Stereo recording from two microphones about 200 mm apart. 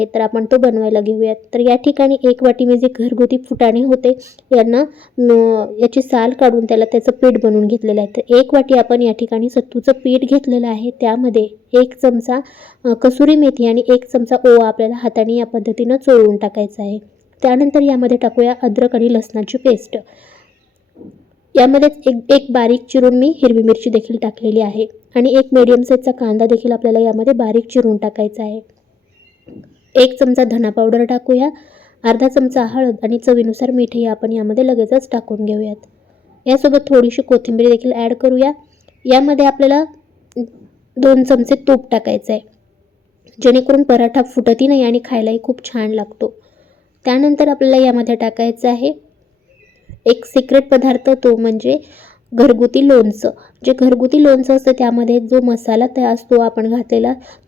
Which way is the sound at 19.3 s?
10° right (ahead or behind).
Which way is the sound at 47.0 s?
10° right (ahead or behind).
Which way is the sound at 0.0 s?
5° right (ahead or behind).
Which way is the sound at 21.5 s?
5° right (ahead or behind).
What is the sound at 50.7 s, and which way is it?
A woman's voice, 10° right (ahead or behind).